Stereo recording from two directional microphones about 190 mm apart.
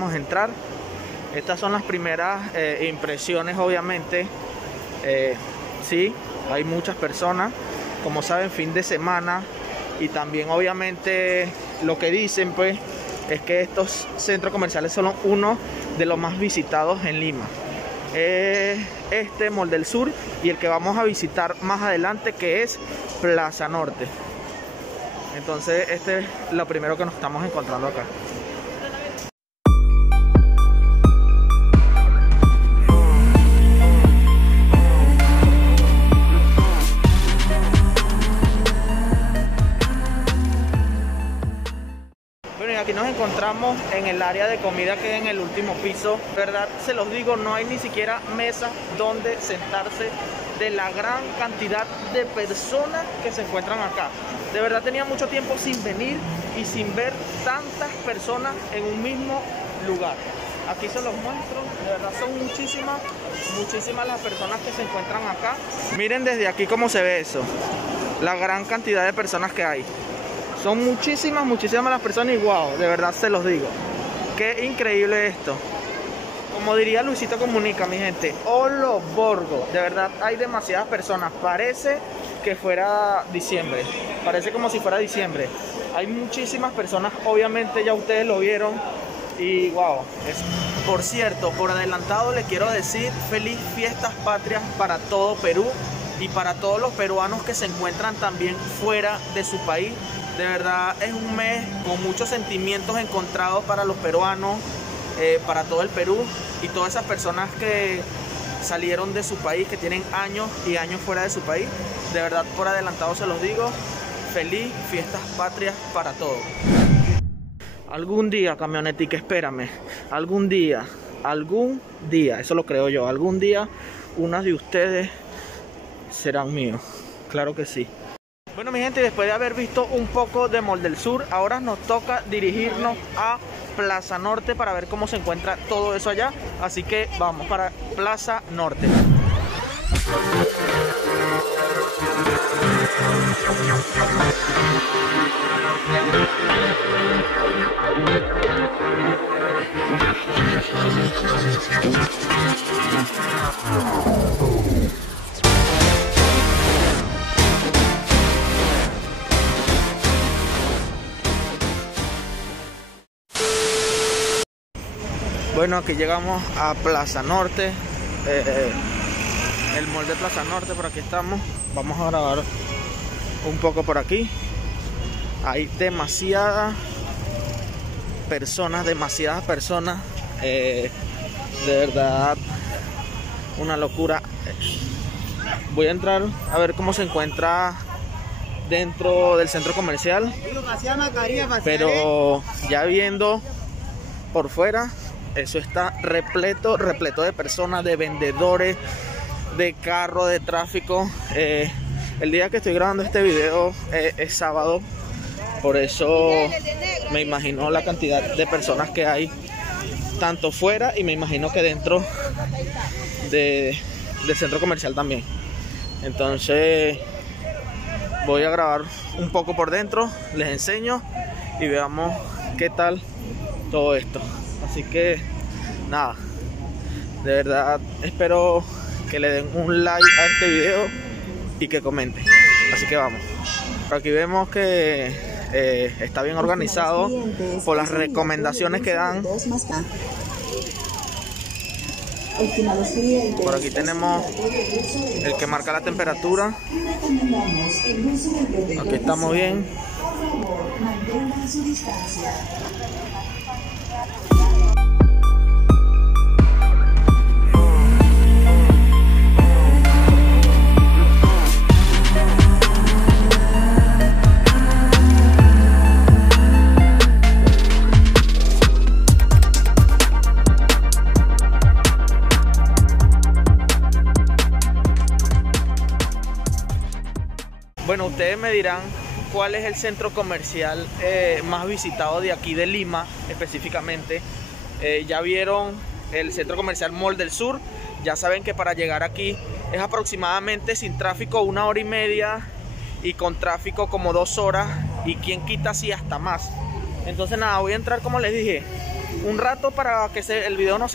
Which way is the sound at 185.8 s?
30° left (ahead or behind).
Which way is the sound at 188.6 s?
30° left (ahead or behind).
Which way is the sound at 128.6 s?
Centre (ahead or behind).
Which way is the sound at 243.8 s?
15° left (ahead or behind).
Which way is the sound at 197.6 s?
5° left (ahead or behind).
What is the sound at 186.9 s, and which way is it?
Speech, 10° left (ahead or behind).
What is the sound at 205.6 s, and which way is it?
Speech, 30° left (ahead or behind).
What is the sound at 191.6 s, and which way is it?
Speech, 25° left (ahead or behind).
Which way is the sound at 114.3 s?
Centre (ahead or behind).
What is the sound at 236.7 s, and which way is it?
Speech, 25° left (ahead or behind).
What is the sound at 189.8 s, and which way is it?
Speech, 25° left (ahead or behind).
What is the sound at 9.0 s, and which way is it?
Speech, 10° left (ahead or behind).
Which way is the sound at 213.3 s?
30° left (ahead or behind).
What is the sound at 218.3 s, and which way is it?
Speech, 20° left (ahead or behind).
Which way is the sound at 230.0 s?
Centre (ahead or behind).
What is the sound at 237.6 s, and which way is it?
Speech, 10° left (ahead or behind).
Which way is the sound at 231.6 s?
20° left (ahead or behind).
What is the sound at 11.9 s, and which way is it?
Speech, 20° left (ahead or behind).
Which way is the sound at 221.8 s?
10° right (ahead or behind).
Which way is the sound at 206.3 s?
65° left (ahead or behind).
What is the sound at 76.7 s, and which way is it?
Speech, centre (ahead or behind).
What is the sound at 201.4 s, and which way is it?
Speech, 30° left (ahead or behind).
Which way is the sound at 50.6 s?
5° left (ahead or behind).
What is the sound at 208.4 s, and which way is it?
Speech, 35° left (ahead or behind).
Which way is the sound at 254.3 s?
Centre (ahead or behind).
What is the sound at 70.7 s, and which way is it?
Speech, 5° right (ahead or behind).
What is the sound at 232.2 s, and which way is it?
Music, centre (ahead or behind).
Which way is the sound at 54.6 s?
5° left (ahead or behind).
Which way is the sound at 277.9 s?
5° right (ahead or behind).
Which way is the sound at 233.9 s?
10° left (ahead or behind).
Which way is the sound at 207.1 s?
25° left (ahead or behind).